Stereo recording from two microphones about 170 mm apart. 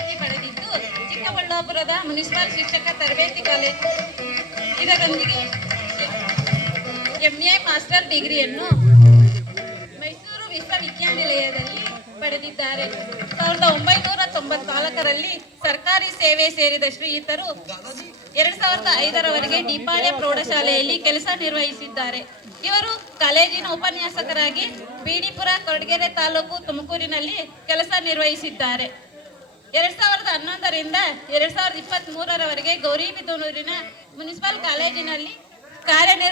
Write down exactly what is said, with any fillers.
ಪಡೆದಿದ್ದು ಚಿಕ್ಕಬಳ್ಳಾಪುರದ ಮುನ್ಸಿಪಲ್ ಶಿಕ್ಷಕ ತರಬೇತಿ ಕಾಲೇಜು ಇದರೊಂದಿಗೆ ಎಂಎ ಮಾಸ್ಟರ್ ಡಿಗ್ರಿಯನ್ನು ಮೈಸೂರು ವಿಶ್ವವಿದ್ಯಾನಿಲಯದಲ್ಲಿ ಪಡೆದಿದ್ದಾರೆ. ಸಾವಿರದ ಒಂಬೈನೂರ ತೊಂಬತ್ನಾಲ್ಕರಲ್ಲಿ ಸರ್ಕಾರಿ ಸೇವೆ ಸೇರಿದ ಶ್ರೀಯುತರು ಎರಡ್ ಸಾವಿರದ ಐದರವರೆಗೆ ಡಿಪಾಳ್ಯ ಪ್ರೌಢಶಾಲೆಯಲ್ಲಿ ಕೆಲಸ ನಿರ್ವಹಿಸಿದ್ದಾರೆ. ಇವರು ಕಾಲೇಜಿನ ಉಪನ್ಯಾಸಕರಾಗಿ ಬಿಡಿಪುರ ಕೊರಟಗೆರೆ ತಾಲೂಕು ತುಮಕೂರಿನಲ್ಲಿ ಕೆಲಸ ನಿರ್ವಹಿಸಿದ್ದಾರೆ. ಎರಡ್ ಸಾವಿರದ ಹನ್ನೊಂದರಿಂದ ಎರಡ್ ಸಾವಿರದ ಇಪ್ಪತ್ತ್ ಮೂರರವರೆಗೆ ಗೌರಿಬಿದನೂರಿನ ಮುನ್ಸಿಪಲ್ ಕಾಲೇಜಿನಲ್ಲಿ ಕಾರ್ಯನಿರ್ವ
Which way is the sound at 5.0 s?
25° left (ahead or behind).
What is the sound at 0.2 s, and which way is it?
Music, 20° right (ahead or behind).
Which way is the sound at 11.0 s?
25° left (ahead or behind).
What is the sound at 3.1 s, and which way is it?
A woman's voice, 25° left (ahead or behind).